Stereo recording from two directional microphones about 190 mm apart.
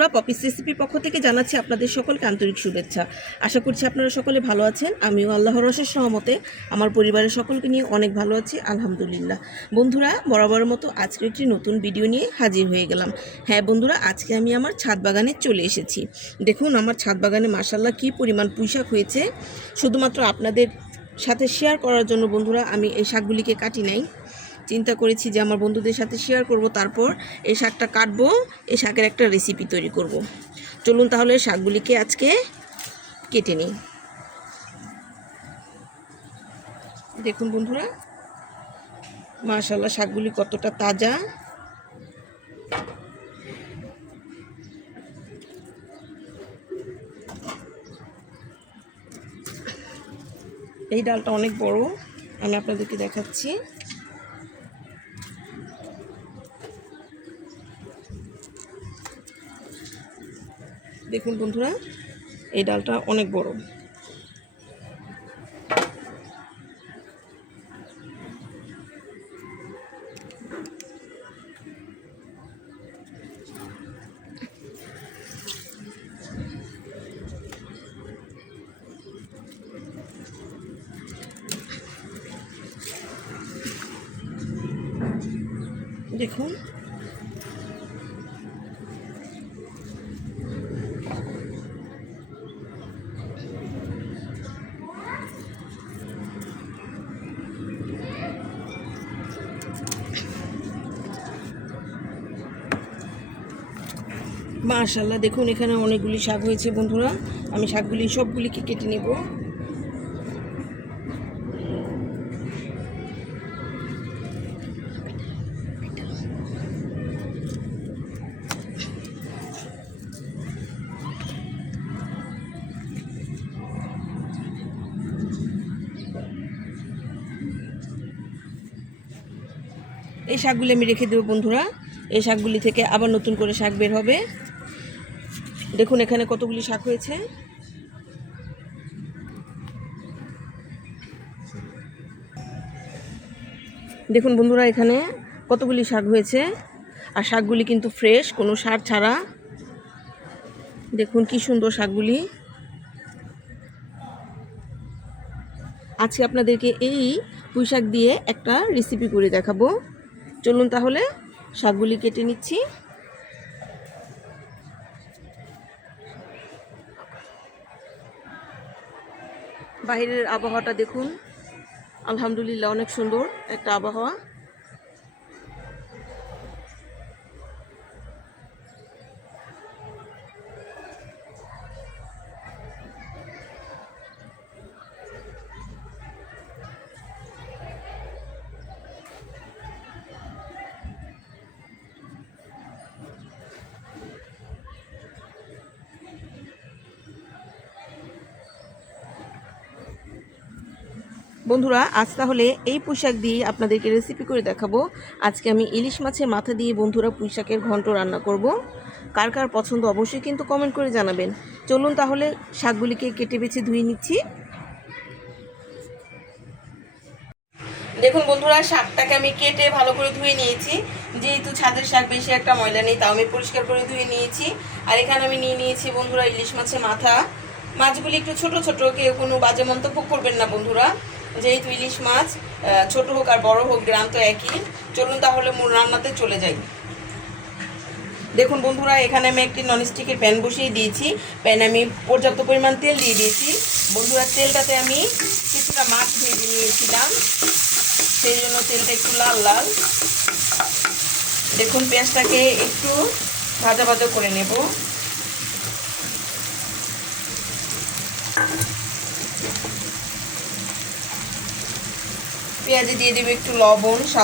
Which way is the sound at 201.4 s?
5° right (ahead or behind).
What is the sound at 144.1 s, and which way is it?
Speech, 10° left (ahead or behind).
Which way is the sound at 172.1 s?
25° left (ahead or behind).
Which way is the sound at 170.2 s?
20° left (ahead or behind).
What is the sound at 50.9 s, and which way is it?
A woman's voice, 50° right (ahead or behind).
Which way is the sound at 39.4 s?
50° right (ahead or behind).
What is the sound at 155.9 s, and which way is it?
Speech, 30° left (ahead or behind).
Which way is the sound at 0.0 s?
50° right (ahead or behind).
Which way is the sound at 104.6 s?
40° right (ahead or behind).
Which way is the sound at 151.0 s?
Centre (ahead or behind).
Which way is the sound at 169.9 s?
Centre (ahead or behind).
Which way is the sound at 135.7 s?
25° right (ahead or behind).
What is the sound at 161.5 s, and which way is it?
A woman's voice, 35° left (ahead or behind).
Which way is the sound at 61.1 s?
45° right (ahead or behind).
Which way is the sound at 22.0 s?
40° right (ahead or behind).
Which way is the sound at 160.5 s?
Centre (ahead or behind).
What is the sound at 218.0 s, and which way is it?
A woman's voice, 25° right (ahead or behind).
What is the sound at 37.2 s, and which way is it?
Speech, 50° right (ahead or behind).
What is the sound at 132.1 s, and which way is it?
Speech, 30° right (ahead or behind).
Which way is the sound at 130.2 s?
45° right (ahead or behind).